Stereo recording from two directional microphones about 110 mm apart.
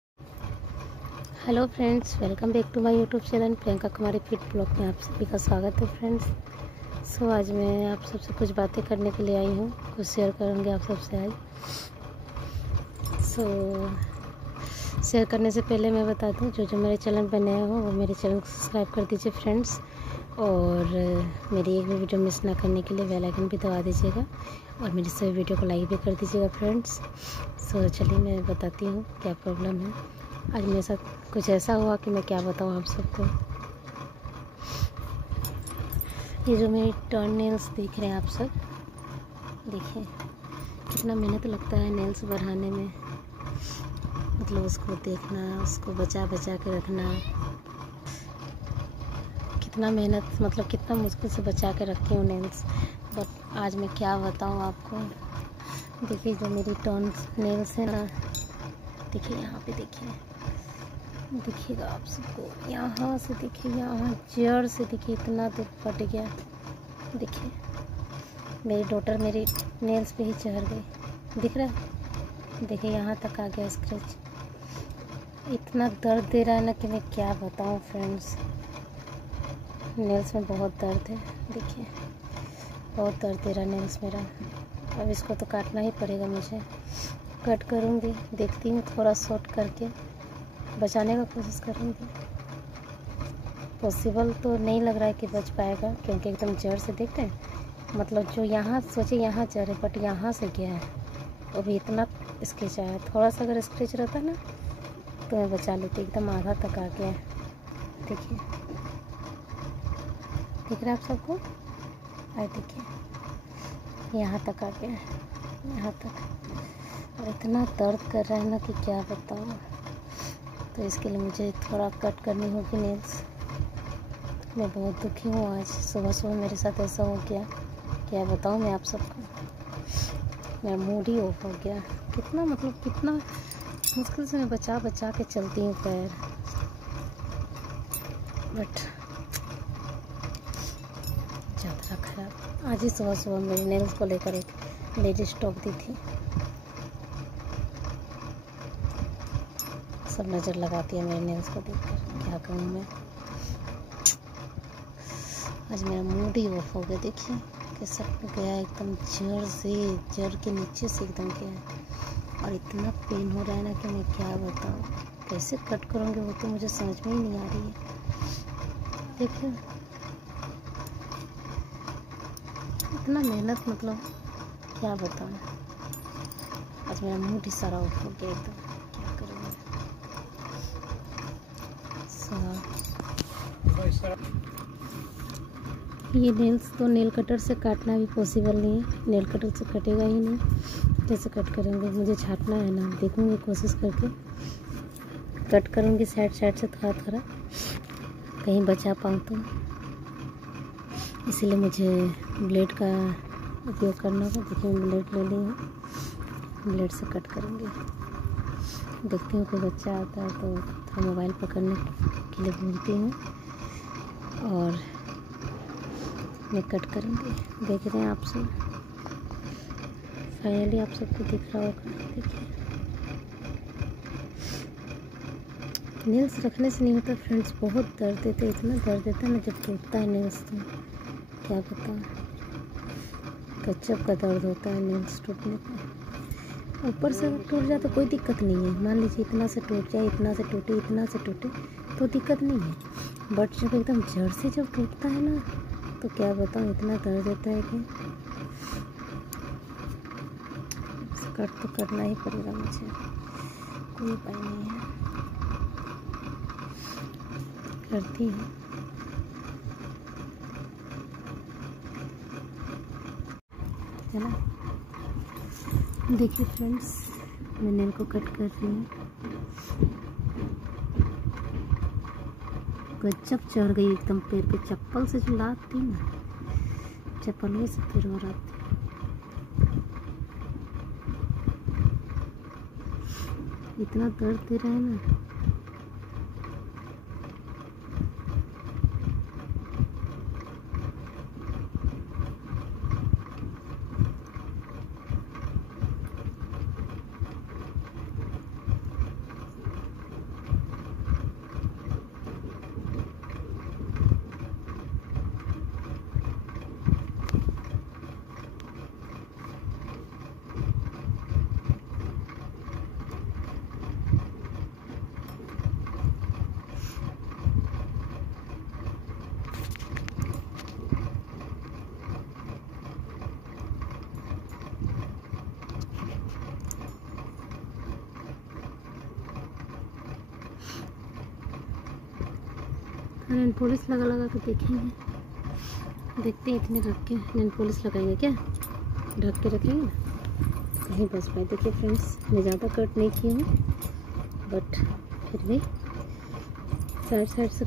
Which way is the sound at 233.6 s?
20° left (ahead or behind).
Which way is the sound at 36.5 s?
20° right (ahead or behind).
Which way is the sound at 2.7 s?
10° left (ahead or behind).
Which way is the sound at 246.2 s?
20° left (ahead or behind).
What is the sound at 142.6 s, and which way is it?
Speech, 15° right (ahead or behind).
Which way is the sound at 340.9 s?
25° right (ahead or behind).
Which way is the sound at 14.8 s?
5° left (ahead or behind).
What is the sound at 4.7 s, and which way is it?
Speech, 15° right (ahead or behind).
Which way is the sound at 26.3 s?
15° left (ahead or behind).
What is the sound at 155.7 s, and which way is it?
Speech, 5° right (ahead or behind).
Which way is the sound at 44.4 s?
25° right (ahead or behind).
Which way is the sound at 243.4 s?
15° left (ahead or behind).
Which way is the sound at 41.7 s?
10° right (ahead or behind).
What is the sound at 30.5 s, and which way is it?
Speech, centre (ahead or behind).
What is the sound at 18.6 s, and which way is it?
Speech, 15° left (ahead or behind).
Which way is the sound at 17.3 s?
15° left (ahead or behind).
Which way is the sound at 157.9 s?
5° right (ahead or behind).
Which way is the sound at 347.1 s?
20° right (ahead or behind).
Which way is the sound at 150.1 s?
15° right (ahead or behind).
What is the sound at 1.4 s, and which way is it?
Speech, 5° right (ahead or behind).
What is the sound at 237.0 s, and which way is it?
Speech, 20° left (ahead or behind).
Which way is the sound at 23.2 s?
5° left (ahead or behind).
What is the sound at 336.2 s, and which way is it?
Speech, centre (ahead or behind).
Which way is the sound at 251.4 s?
15° left (ahead or behind).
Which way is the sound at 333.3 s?
15° right (ahead or behind).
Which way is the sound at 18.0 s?
5° left (ahead or behind).